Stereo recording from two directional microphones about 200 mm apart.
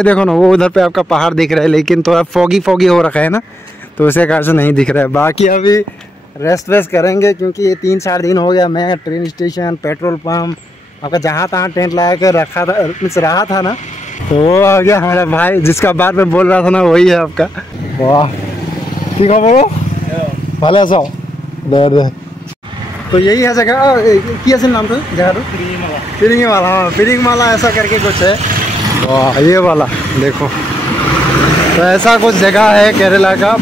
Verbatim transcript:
देखो ना, वो उधर पे आपका पहाड़ दिख रहा है, लेकिन थोड़ा फॉगी फॉगी हो रखा है ना, तो उसे कारण से नहीं दिख रहा है। बाकी अभी रेस्ट वेस्ट करेंगे, क्योंकि ये तीन चार दिन हो गया मैं ट्रेन स्टेशन, पेट्रोल पंप, आपका जहाँ तहाँ टेंट लगा के रखा था, मीन्स रहा था ना, तो वो आ गया हमारा भाई जिसका बात में बोल रहा था ना, वही है आपका। वाह ठीक है वो भले सो दे। तो यही है जगह, क्या है नाम तो जगह तो फिरिंग वाला, हाँ फिरिंग वाला ऐसा करके कुछ है। वाह ये वाला देखो, तो ऐसा कुछ जगह है केरला का।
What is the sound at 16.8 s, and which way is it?
Speech, 5° left (ahead or behind).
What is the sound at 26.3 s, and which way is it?
Speech, 15° left (ahead or behind).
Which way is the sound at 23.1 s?
20° left (ahead or behind).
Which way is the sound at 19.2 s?
35° left (ahead or behind).